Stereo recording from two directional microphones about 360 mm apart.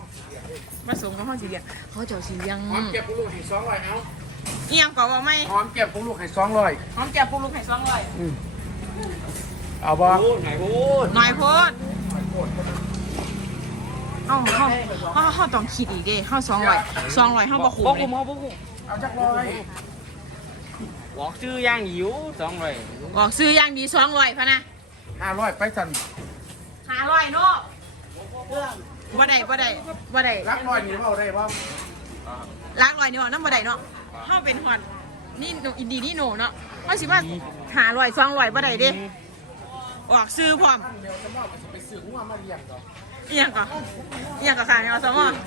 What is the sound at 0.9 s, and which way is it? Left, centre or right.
A woman's voice, centre.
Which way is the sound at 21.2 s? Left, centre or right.
Centre.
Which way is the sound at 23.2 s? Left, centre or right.
Centre.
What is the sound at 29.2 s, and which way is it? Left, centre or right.
Speech, centre.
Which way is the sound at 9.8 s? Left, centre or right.
Centre.